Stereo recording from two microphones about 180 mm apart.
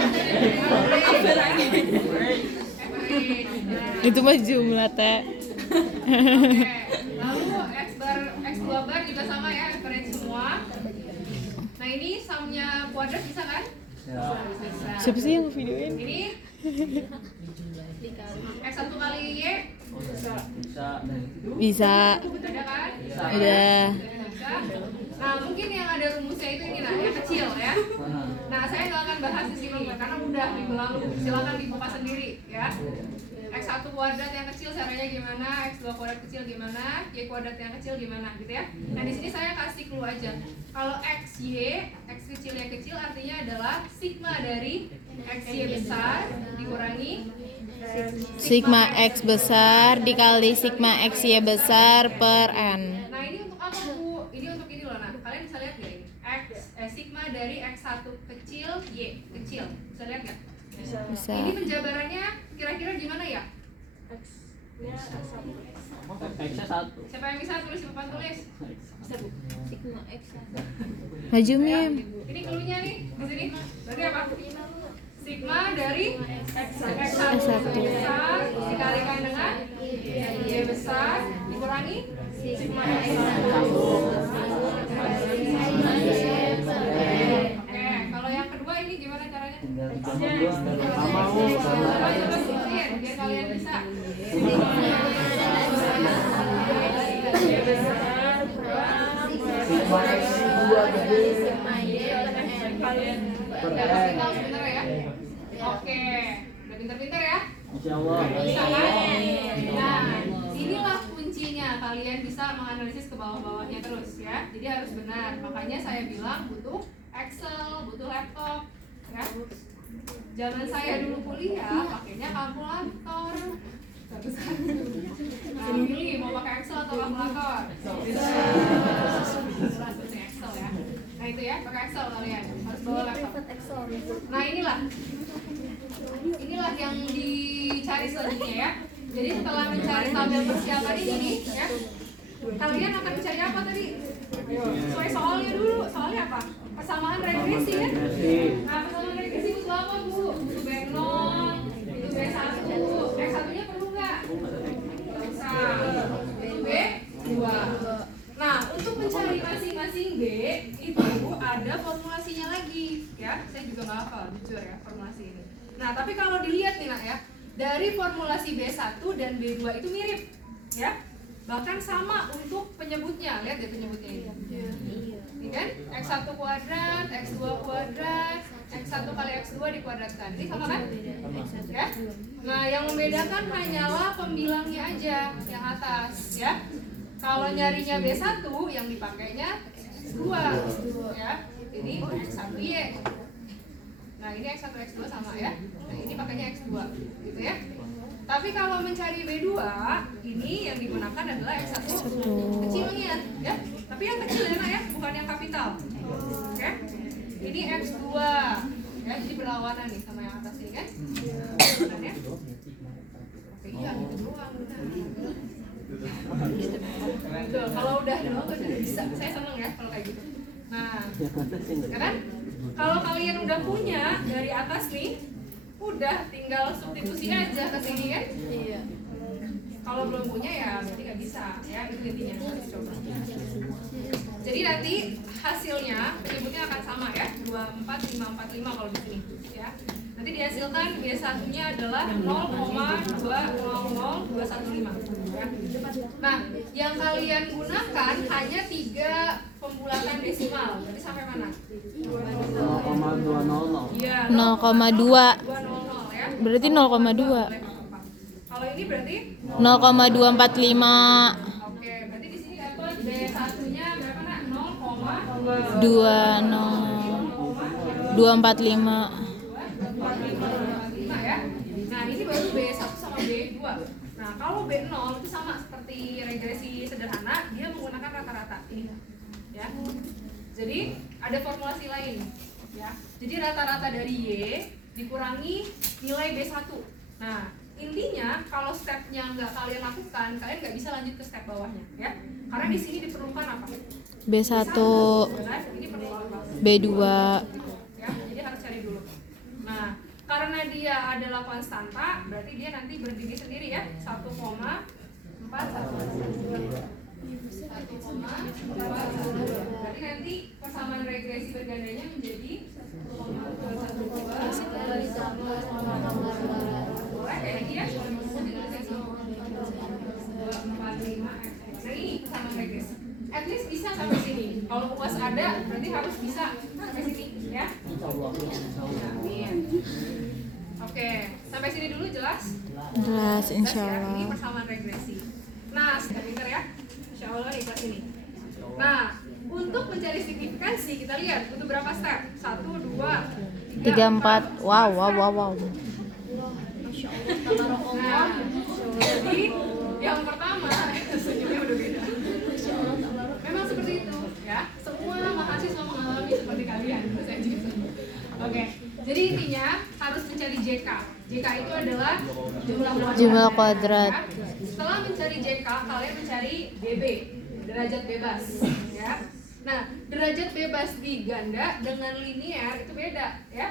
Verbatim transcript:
Itu mah jumlah teh. Lalu X bar X dua bar juga sama ya, referensi semua. Nah ini sumnya kuadrat bisa kan? Bisa. Siapa sih yang videoin? Ini X satu kali Y bisa. Bisa. Ada kan? Udah. Nah mungkin yang ada rumusnya itu ini nah, yang kecil ya. Nah saya nggak akan bahas di sini karena udah minggu lalu. Silakan dibuka sendiri ya. X satu kuadrat yang kecil caranya gimana, X dua kuadrat kecil gimana, Y kuadrat yang kecil gimana gitu ya. Nah di sini saya kasih clue aja. Kalau X Y, X kecil Y kecil artinya adalah sigma dari X Y besar dikurangi sigma X besar dikali sigma X Y besar per N. Nah ini untuk apa Bu? Ini untuk ini loh. Nah kalian bisa lihat nggak ini? X, eh, sigma dari X satu kecil Y kecil. Bisa lihat nggak? Bisa. Bisa. Ini penjabarannya kira-kira gimana ya? X-nya satu. X-nya satu. Siapa yang bisa tulis? Siapa tulis? Bisa Bu. Sigma X. Maju Mim. Ini cluenya nih di sini. Berarti apa? Sigma dari X satu besar dikalikan dengan Y besar dikurangi sigma X satu. Oke, kalau yang kedua ini gimana caranya? Biar kalian bisa. Sigma X dua jadi sigma Y per N. Sebentar ya. Oke, udah pintar-pintar ya? Insyaallah. Bisa kan? Nah, inilah kuncinya kalian bisa menganalisis ke bawah-bawahnya terus ya. Jadi harus benar. Makanya saya bilang butuh Excel, butuh laptop, ya. Zaman saya dulu kuliah pakainya kalkulator. Satu-satu. Nah, pilih mau pakai Excel atau kalkulator? Excel ya. Nah itu ya, pakai Excel kalian. Harus bawa laptop. Nah inilah. Inilah yang dicari selanjutnya ya. Jadi setelah mencari tabel persiapan ini ya, kalian akan mencari apa tadi? Sesuai soalnya dulu. Soalnya apa? Persamaan regresi kan? Nah persamaan regresi itu apa Bu? Itu B nol, itu B satu. X satunya perlu nggak? Usah. Itu B dua. Nah untuk mencari masing-masing B itu ada formulasinya lagi ya. Saya juga nggak hafal jujur ya formulasi ini. Nah tapi kalau dilihat nih nak ya, dari formulasi B satu dan B dua itu mirip ya. Bahkan sama untuk penyebutnya. Lihat deh penyebutnya ini. Ini kan X satu kuadrat, X dua kuadrat, X satu kali X dua dikuadratkan. Ini sama kan? Ya. Nah yang membedakan hanyalah pembilangnya aja yang atas ya. Kalau nyarinya B satu yang dipakainya X dua ya. Ini X satu Y. Nah ini X satu X dua sama ya. Nah ini pakainya X dua gitu ya. Tapi kalau mencari B dua, ini yang digunakan adalah X satu kecilnya ya. Tapi yang kecil ya, ya, bukan yang kapital. Oke. Okay? Ini X dua ya, jadi berlawanan nih sama yang atas ini kan. Berlawanan ya. Oke, iya gitu doang. Tuh, kalau udah doang udah bisa. Saya seneng ya kalau kayak gitu. Nah, ya kan? Kalau kalian udah punya dari atas nih, udah tinggal substitusi aja ke sini kan? Iya. Kalau belum punya ya berarti nggak bisa ya, itu intinya harus coba. Jadi nanti hasilnya penyebutnya akan sama ya, dua empat lima empat lima kalau di sini ya. Nanti dihasilkan B satu-nya adalah nol koma dua nol nol dua satu lima ya. Nah, yang kalian gunakan hanya tiga pembulatan desimal. Berarti sampai mana? nol koma dua nol nol. Iya, nol koma dua nol nol ya. Berarti nol koma dua. Kalau ini berarti nol koma dua empat lima. Oke, berarti di sini dapat B satu-nya berapa nak? nol koma dua nol dua empat lima. Ya. Nah, ini baru B satu sama B dua. Nah, kalau B nol itu sama seperti regresi sederhana, dia menggunakan rata-rata ini. Ya. Jadi, ada formulasi lain, ya. Jadi rata-rata dari Y dikurangi nilai B satu. Nah, intinya kalau stepnya nggak kalian lakukan, kalian nggak bisa lanjut ke step bawahnya, ya. Karena di sini diperlukan apa? B satu, ini perlu apa? B dua. Ya, jadi harus cari dulu. Nah, karena dia adalah konstanta, berarti dia nanti berdiri sendiri ya, satu koma empat satu. satu koma empat satu. Berarti nanti persamaan regresi bergandanya menjadi satu koma empat satu dua. Boleh kayak gini ya? dua empat lima. Nah ini persamaan regresi. At least bisa sampai sini. Kalau puas ada, berarti harus bisa sampai sini ya. Amin. Oke, sampai sini dulu jelas? Jelas, insya Allah. Ya? Ini persamaan regresi. Nah, sudah pintar ya? Insya Allah di kelas ini. Nah, untuk mencari signifikansi kita lihat butuh berapa step? Satu, dua, tiga, empat. Wow, wow, wow, wow. Masya Allah. Nah, jadi yang pertama senyumnya udah beda. Memang seperti itu, ya. Semua mahasiswa mengalami seperti kalian. Saya juga. Oke. Jadi intinya harus mencari J K. J K itu adalah jumlah kuadrat. Jumlah kuadrat. Ya. Setelah mencari J K, kalian mencari D B, derajat bebas, ya. Nah, derajat bebas di ganda dengan linear itu beda, ya.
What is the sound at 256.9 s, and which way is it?
Speech, 30° left (ahead or behind).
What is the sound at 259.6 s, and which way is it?
Speech, 30° left (ahead or behind).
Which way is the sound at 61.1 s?
50° left (ahead or behind).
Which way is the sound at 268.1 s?
30° left (ahead or behind).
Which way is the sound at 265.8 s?
35° left (ahead or behind).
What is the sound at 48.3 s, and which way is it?
A woman's voice, 45° left (ahead or behind).